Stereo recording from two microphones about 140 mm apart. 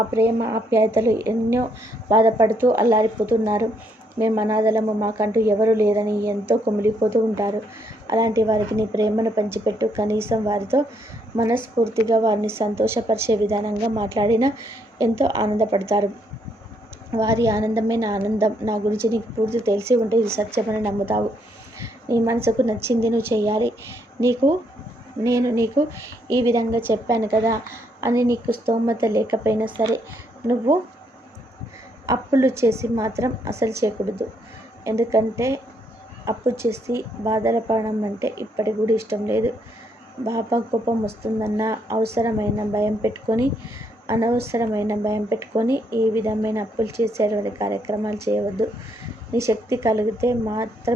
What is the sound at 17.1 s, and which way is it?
A woman's voice, 20° right (ahead or behind).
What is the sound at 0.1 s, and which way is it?
A woman's voice, 20° right (ahead or behind).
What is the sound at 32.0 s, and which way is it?
A woman's voice, 25° right (ahead or behind).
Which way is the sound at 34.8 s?
20° right (ahead or behind).